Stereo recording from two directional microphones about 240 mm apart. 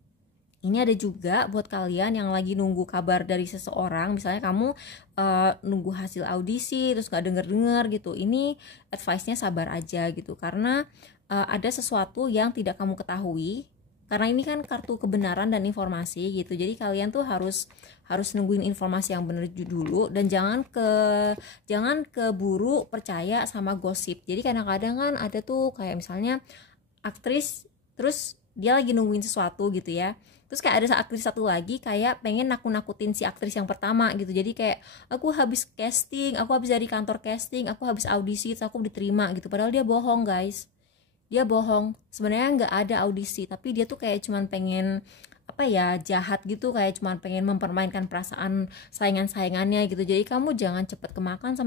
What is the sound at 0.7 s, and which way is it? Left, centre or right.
Speech, left.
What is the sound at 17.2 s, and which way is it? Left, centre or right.
Speech, left.